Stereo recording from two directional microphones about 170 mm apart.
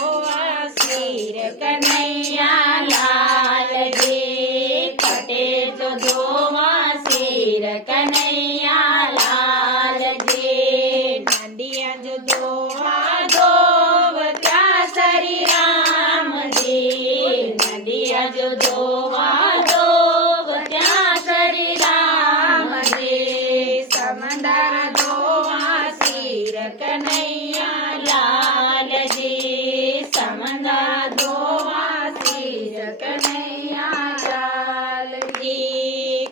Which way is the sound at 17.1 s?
35° left (ahead or behind).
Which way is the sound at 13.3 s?
35° right (ahead or behind).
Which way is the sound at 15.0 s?
35° right (ahead or behind).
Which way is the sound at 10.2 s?
35° right (ahead or behind).